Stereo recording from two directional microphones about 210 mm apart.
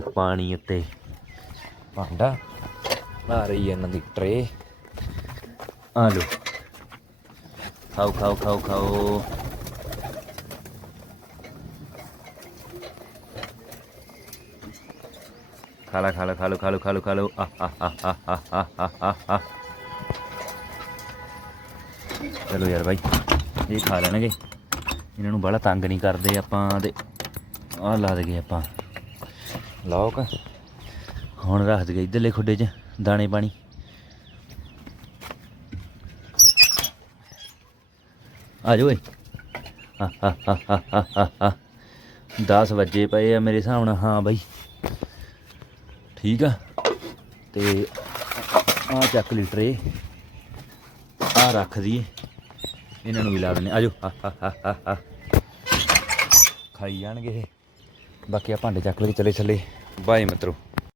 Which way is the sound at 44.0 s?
20° left (ahead or behind).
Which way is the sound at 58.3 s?
5° left (ahead or behind).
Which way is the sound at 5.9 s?
Centre (ahead or behind).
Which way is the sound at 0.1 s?
Centre (ahead or behind).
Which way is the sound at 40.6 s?
5° left (ahead or behind).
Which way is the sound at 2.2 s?
5° left (ahead or behind).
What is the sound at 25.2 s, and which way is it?
Speech, 5° left (ahead or behind).